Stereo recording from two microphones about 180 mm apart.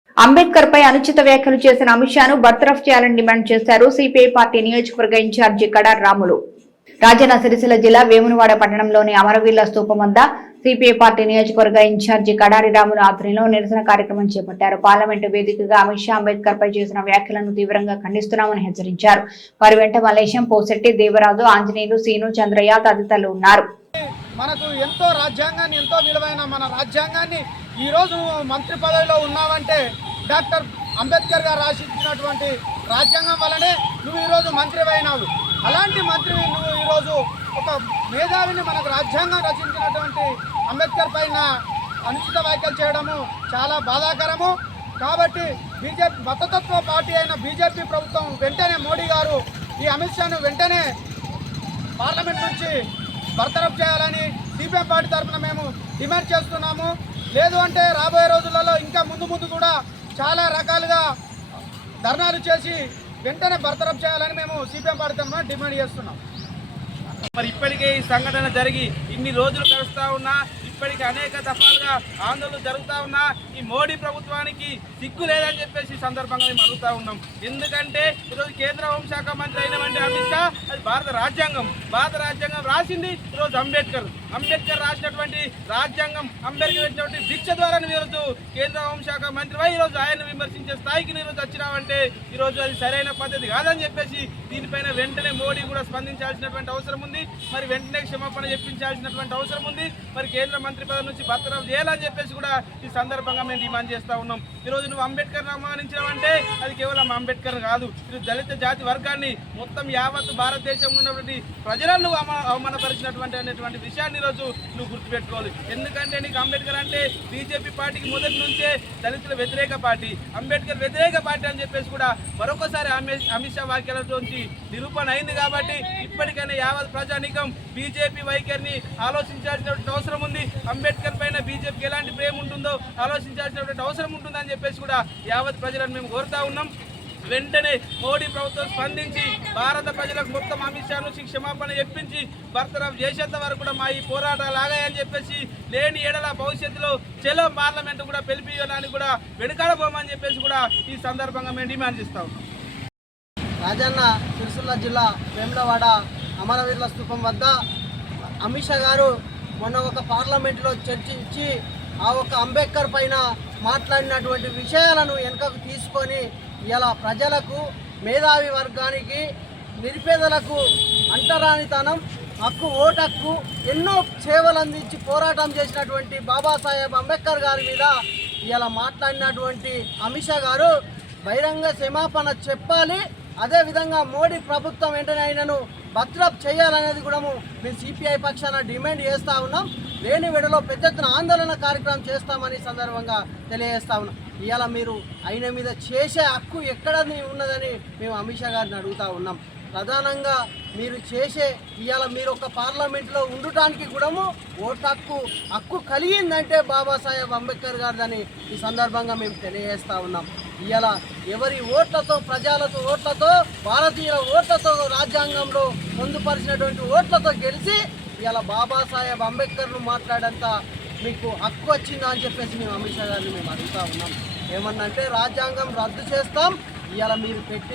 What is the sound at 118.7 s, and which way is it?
Speech, centre (ahead or behind).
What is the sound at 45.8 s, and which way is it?
Speech, 20° right (ahead or behind).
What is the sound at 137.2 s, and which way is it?
Speech, centre (ahead or behind).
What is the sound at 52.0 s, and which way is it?
Speech, 20° right (ahead or behind).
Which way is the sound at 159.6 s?
30° right (ahead or behind).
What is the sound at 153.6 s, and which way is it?
Speech, 20° right (ahead or behind).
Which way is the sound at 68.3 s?
5° right (ahead or behind).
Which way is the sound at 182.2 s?
20° right (ahead or behind).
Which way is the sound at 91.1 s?
5° right (ahead or behind).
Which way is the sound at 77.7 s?
Centre (ahead or behind).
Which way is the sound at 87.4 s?
5° right (ahead or behind).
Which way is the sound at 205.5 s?
25° right (ahead or behind).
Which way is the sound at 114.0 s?
Centre (ahead or behind).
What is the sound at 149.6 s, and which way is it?
Speech, 5° right (ahead or behind).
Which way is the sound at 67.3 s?
Centre (ahead or behind).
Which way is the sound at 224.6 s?
25° right (ahead or behind).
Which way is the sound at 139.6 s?
Centre (ahead or behind).